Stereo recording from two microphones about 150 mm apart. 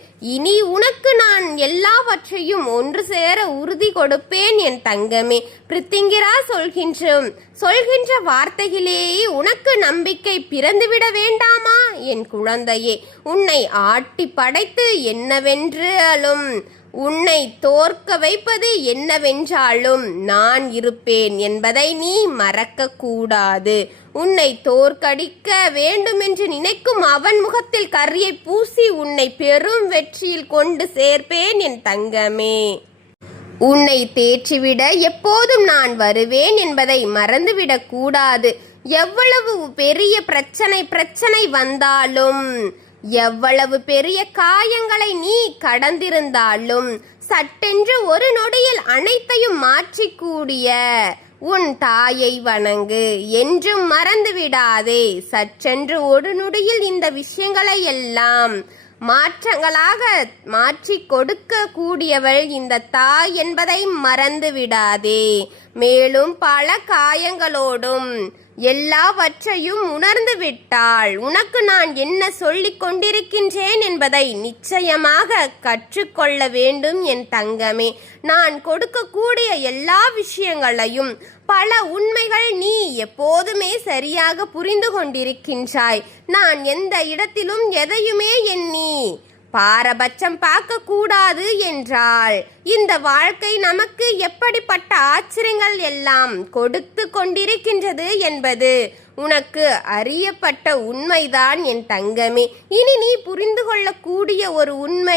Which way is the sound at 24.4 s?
30° left (ahead or behind).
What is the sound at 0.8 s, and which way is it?
A woman's voice, 30° left (ahead or behind).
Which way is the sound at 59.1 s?
25° left (ahead or behind).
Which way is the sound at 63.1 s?
25° left (ahead or behind).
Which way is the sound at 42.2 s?
20° left (ahead or behind).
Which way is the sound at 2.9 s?
35° left (ahead or behind).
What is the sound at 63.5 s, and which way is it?
A man's voice, 25° left (ahead or behind).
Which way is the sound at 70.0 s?
20° left (ahead or behind).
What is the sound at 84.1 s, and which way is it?
A woman's voice, 20° left (ahead or behind).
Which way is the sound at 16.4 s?
20° left (ahead or behind).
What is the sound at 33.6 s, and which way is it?
A woman's voice, 20° left (ahead or behind).